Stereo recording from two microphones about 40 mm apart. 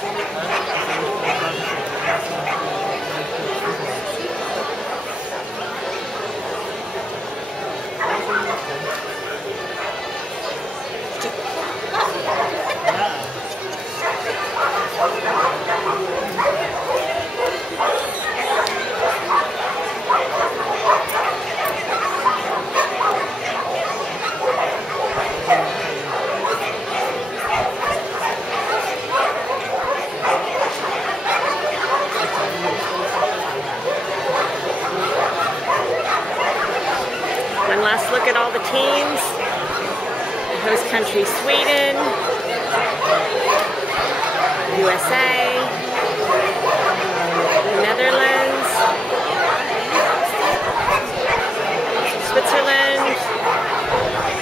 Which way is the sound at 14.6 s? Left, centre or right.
Centre.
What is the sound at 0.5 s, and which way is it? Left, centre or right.
Chatter, centre.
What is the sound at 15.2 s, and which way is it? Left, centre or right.
Bow-wow, right.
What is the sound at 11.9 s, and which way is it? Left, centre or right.
Bow-wow, centre.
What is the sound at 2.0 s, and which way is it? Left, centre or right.
Bow-wow, centre.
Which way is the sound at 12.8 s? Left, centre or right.
Centre.